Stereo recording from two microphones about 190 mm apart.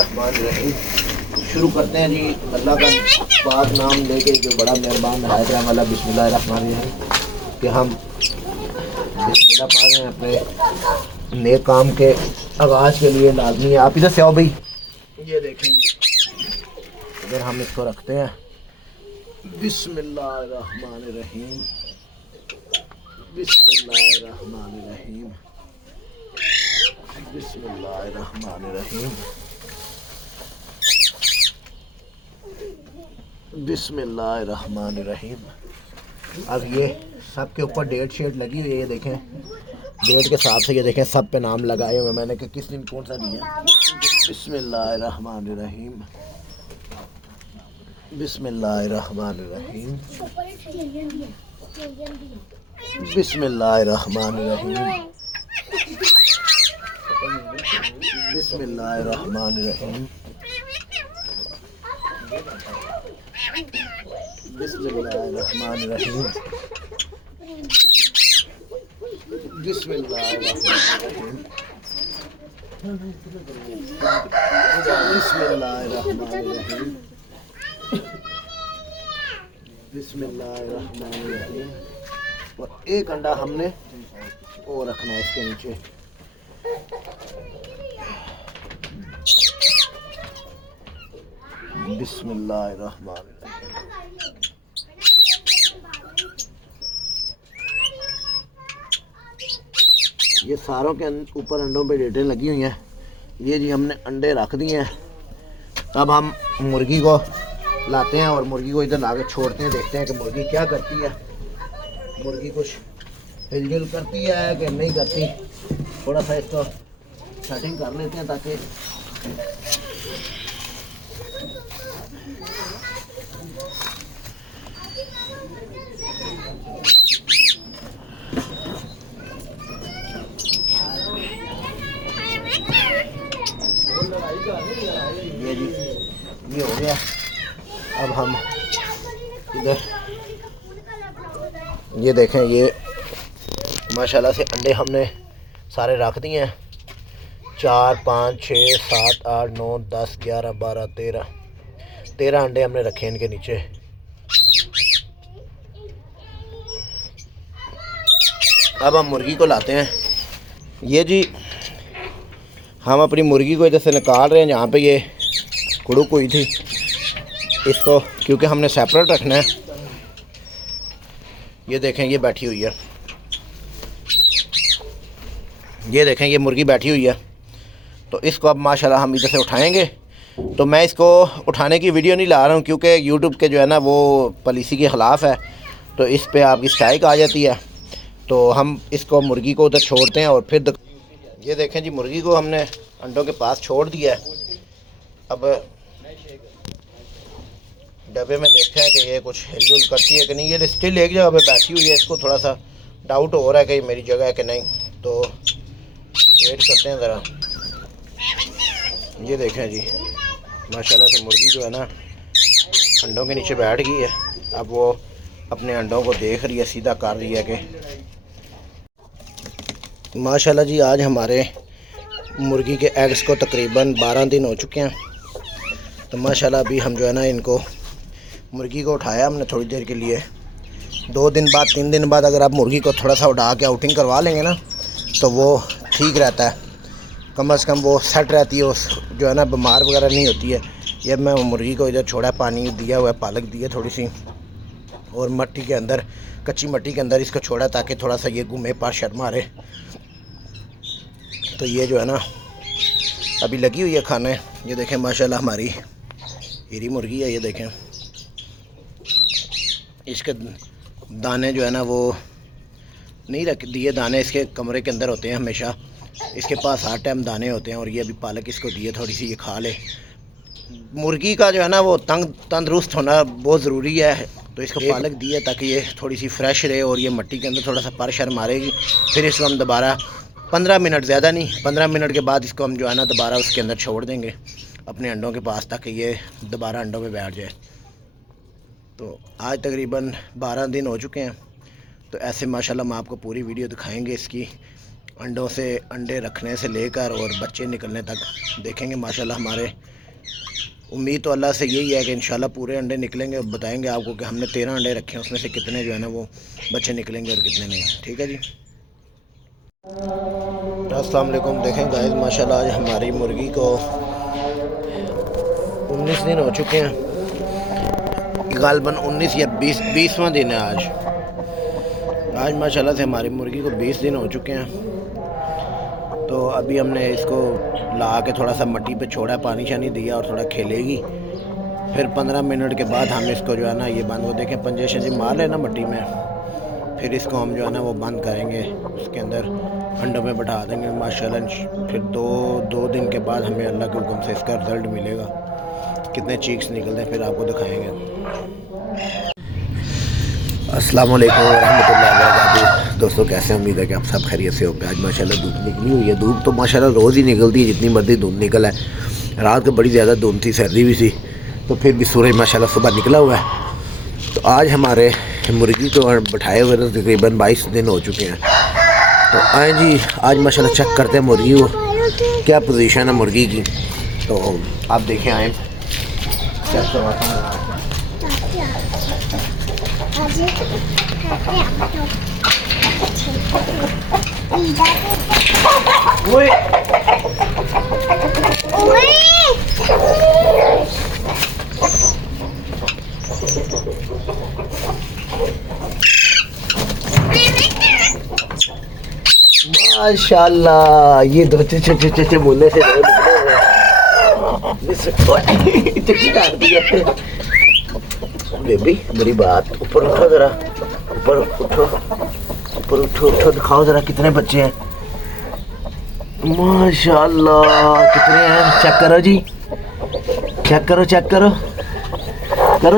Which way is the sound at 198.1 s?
5° right (ahead or behind).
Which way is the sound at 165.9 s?
15° right (ahead or behind).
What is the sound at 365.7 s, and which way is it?
Speech, 30° right (ahead or behind).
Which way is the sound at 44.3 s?
Centre (ahead or behind).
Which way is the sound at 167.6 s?
10° right (ahead or behind).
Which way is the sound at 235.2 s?
15° right (ahead or behind).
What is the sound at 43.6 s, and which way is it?
A child's voice, 45° left (ahead or behind).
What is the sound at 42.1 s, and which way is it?
Speech, 15° left (ahead or behind).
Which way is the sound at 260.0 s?
5° right (ahead or behind).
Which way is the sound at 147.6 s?
Centre (ahead or behind).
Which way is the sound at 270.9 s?
5° right (ahead or behind).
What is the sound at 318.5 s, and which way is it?
A man's voice, 15° right (ahead or behind).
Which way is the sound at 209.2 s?
5° right (ahead or behind).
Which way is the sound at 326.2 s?
10° right (ahead or behind).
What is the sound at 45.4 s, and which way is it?
Speech, 15° left (ahead or behind).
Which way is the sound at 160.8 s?
5° right (ahead or behind).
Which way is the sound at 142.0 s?
20° left (ahead or behind).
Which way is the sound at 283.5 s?
10° right (ahead or behind).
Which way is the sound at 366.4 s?
Centre (ahead or behind).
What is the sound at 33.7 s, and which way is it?
Speech, centre (ahead or behind).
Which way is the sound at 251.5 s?
10° right (ahead or behind).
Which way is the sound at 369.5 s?
10° right (ahead or behind).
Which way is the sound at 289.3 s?
10° right (ahead or behind).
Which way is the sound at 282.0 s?
5° right (ahead or behind).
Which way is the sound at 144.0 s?
5° right (ahead or behind).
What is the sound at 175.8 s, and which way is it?
Speech, 10° right (ahead or behind).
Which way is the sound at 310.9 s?
Centre (ahead or behind).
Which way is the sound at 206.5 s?
5° right (ahead or behind).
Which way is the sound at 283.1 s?
5° left (ahead or behind).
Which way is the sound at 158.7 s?
5° right (ahead or behind).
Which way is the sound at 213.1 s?
5° right (ahead or behind).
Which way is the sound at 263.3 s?
5° right (ahead or behind).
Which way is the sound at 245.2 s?
15° right (ahead or behind).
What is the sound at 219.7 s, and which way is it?
Speech, 10° right (ahead or behind).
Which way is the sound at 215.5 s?
5° right (ahead or behind).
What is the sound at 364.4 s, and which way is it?
Speech, 10° right (ahead or behind).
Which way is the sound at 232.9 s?
25° right (ahead or behind).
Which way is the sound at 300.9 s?
10° right (ahead or behind).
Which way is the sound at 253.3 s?
10° right (ahead or behind).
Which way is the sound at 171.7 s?
Centre (ahead or behind).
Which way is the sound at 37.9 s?
25° left (ahead or behind).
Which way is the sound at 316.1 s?
5° right (ahead or behind).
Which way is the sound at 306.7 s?
10° right (ahead or behind).